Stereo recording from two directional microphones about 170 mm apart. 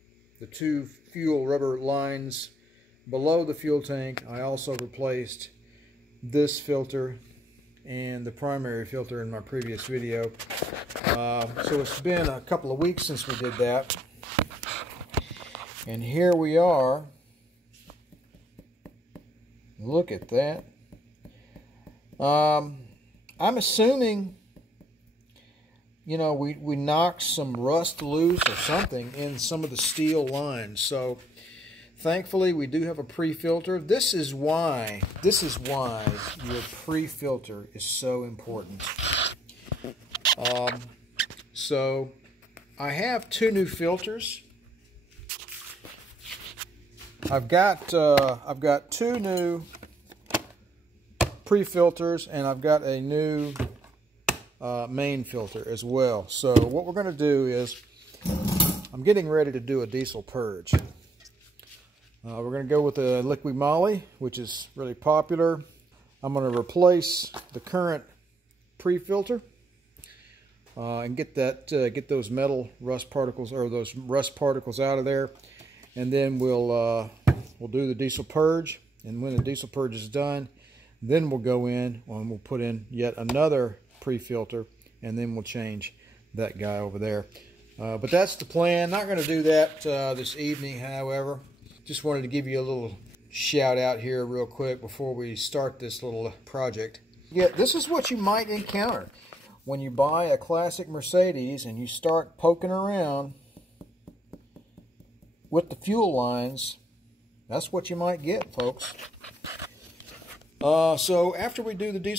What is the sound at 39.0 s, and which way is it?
Dog, 90° left.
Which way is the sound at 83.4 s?
15° right (ahead or behind).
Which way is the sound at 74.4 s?
20° right (ahead or behind).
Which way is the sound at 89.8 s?
5° left (ahead or behind).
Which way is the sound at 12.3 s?
Centre (ahead or behind).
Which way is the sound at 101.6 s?
10° left (ahead or behind).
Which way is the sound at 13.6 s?
15° left (ahead or behind).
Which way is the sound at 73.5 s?
30° right (ahead or behind).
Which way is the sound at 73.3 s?
40° right (ahead or behind).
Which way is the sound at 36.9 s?
15° left (ahead or behind).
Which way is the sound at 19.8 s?
10° left (ahead or behind).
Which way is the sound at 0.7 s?
5° right (ahead or behind).